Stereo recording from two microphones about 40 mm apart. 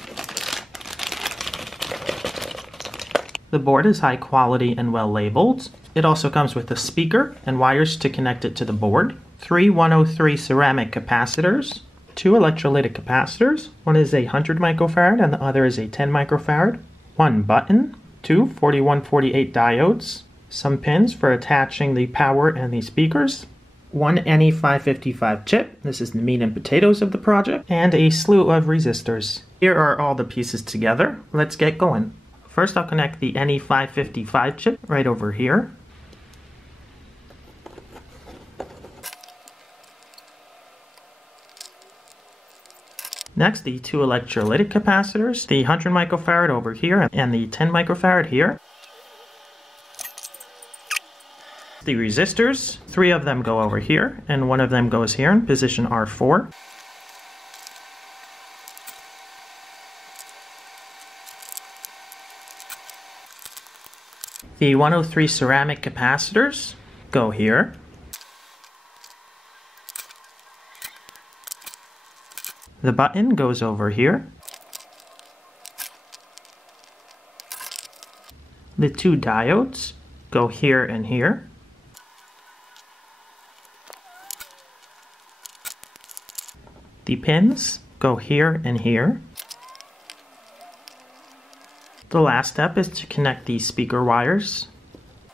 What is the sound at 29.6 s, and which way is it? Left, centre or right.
Speech, centre.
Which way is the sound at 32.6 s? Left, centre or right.
Left.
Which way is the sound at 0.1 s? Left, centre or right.
Centre.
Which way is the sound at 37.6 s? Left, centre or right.
Centre.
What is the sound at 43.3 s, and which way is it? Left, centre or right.
Speech, left.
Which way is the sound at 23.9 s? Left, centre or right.
Centre.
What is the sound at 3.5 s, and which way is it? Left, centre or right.
Speech, centre.